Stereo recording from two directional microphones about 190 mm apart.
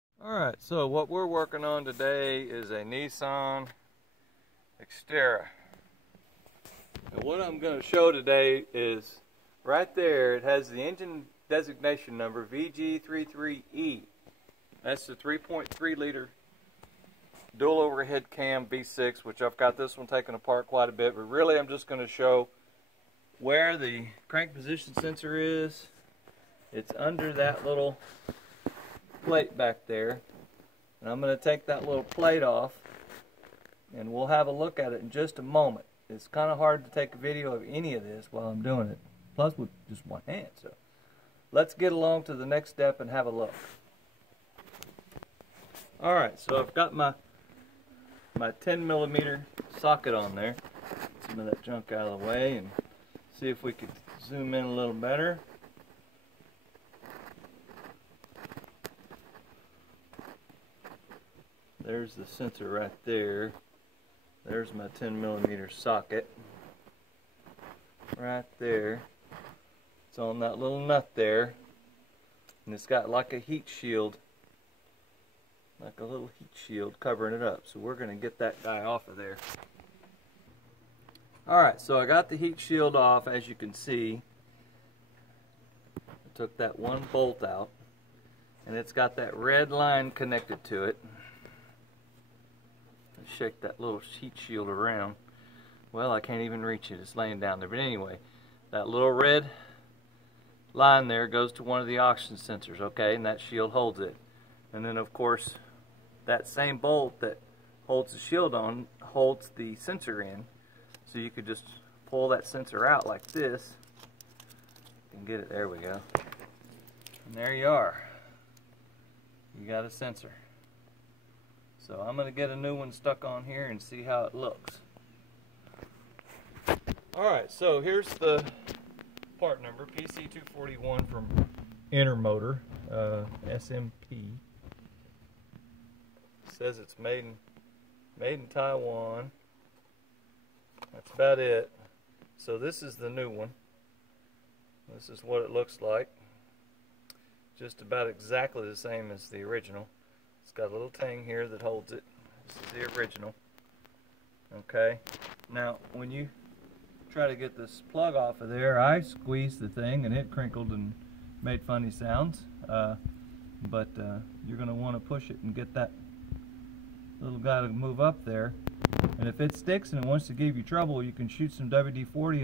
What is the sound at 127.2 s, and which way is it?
Speech, 25° right (ahead or behind).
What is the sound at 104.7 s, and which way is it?
Speech, 15° left (ahead or behind).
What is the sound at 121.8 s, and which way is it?
Speech, 15° left (ahead or behind).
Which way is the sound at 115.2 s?
15° left (ahead or behind).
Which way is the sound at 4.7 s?
10° right (ahead or behind).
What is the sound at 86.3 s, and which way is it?
Speech, 30° left (ahead or behind).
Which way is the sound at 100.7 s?
25° left (ahead or behind).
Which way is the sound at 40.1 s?
15° left (ahead or behind).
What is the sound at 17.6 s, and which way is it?
Speech, 10° right (ahead or behind).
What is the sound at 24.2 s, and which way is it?
Speech, centre (ahead or behind).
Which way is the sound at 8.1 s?
50° right (ahead or behind).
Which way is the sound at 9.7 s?
15° right (ahead or behind).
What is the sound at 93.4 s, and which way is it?
Speech, 25° left (ahead or behind).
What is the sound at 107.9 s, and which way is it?
Speech, 10° left (ahead or behind).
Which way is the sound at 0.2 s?
15° left (ahead or behind).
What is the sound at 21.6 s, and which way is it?
Speech, 15° right (ahead or behind).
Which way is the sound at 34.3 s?
15° left (ahead or behind).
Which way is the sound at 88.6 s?
25° left (ahead or behind).